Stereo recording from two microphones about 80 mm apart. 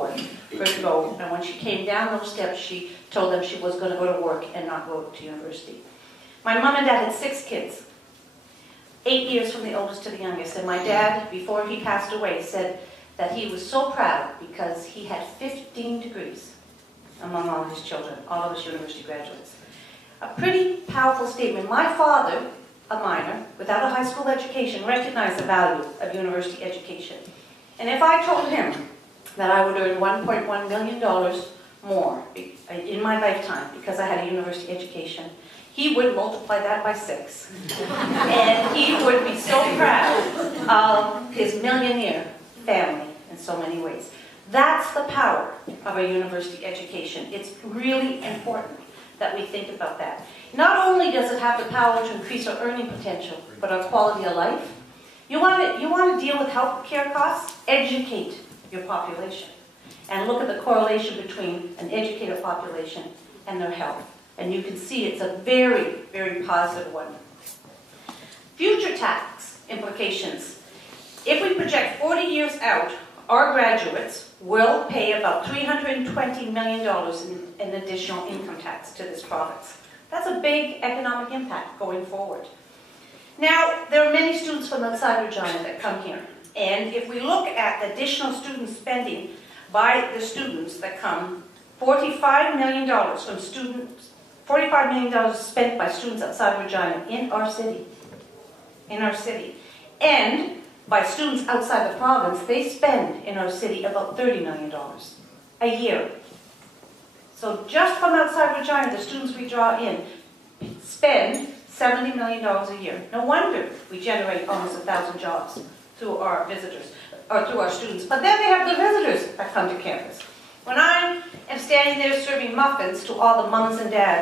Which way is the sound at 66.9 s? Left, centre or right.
Centre.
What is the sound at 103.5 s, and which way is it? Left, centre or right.
A woman's voice, centre.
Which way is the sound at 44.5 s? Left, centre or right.
Centre.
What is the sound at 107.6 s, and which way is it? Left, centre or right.
A woman's voice, centre.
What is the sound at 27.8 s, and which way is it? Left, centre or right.
A woman's voice, centre.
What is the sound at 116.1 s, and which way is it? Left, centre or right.
Speech, centre.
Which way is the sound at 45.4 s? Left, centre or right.
Centre.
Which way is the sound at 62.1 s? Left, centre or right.
Centre.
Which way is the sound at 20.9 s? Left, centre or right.
Centre.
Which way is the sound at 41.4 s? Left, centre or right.
Centre.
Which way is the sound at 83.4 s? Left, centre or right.
Centre.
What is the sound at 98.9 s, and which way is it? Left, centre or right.
A woman's voice, centre.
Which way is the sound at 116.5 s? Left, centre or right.
Centre.